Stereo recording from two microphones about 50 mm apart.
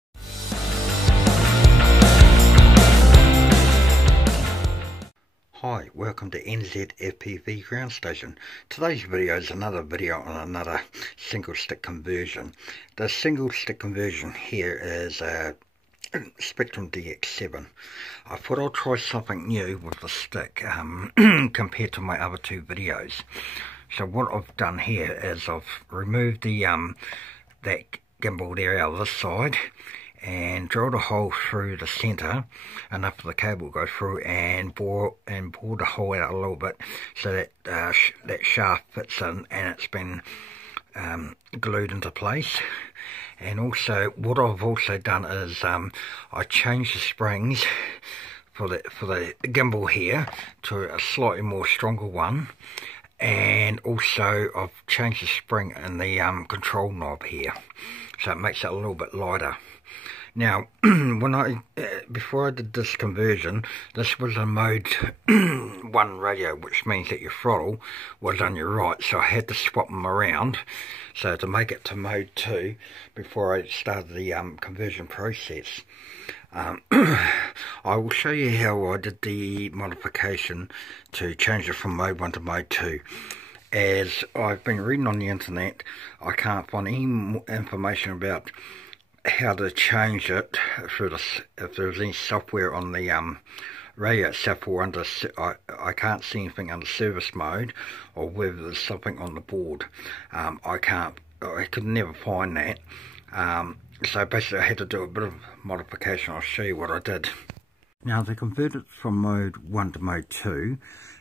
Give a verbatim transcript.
Hi, welcome to N Z F P V Ground Station. Today's video is another video on another single stick conversion. The single stick conversion here is a Spectrum D X seven. I thought I'll try something new with the stick um, compared to my other two videos. So what I've done here is I've removed the um, that gimbal there out of this side and drilled a hole through the centre enough for the cable to go through, and bore and bore the hole out a little bit so that uh, sh that shaft fits in and it's been um, glued into place. And also what I've also done is um, I changed the springs for the for the gimbal here to a slightly more stronger one, and also I've changed the spring in the um, control knob here so it makes it a little bit lighter. Now, when I uh, before I did this conversion, this was a mode one radio, which means that your throttle was on your right, so I had to swap them around so to make it to mode two before I started the um, conversion process. Um, I will show you how I did the modification to change it from mode one to mode two. As I've been reading on the internet, I can't find any more information about how to change it through the, if there was any software on the um, radio itself, or under I, I can't see anything under service mode, or whether there's something on the board. Um, I can't, I could never find that. Um, so basically I had to do a bit of modification. I'll show you what I did. Now to convert it from mode one to mode two,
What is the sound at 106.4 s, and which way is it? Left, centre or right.
Speech, centre.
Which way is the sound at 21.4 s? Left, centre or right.
Left.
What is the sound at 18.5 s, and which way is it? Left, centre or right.
Speech, centre.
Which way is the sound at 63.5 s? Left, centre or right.
Left.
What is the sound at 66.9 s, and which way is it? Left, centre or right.
Speech, left.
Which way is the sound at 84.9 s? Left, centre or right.
Centre.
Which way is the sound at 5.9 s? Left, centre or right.
Centre.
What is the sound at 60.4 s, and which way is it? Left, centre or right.
Speech, centre.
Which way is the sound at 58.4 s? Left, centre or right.
Left.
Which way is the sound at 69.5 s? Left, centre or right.
Centre.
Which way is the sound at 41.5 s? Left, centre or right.
Left.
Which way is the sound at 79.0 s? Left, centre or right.
Centre.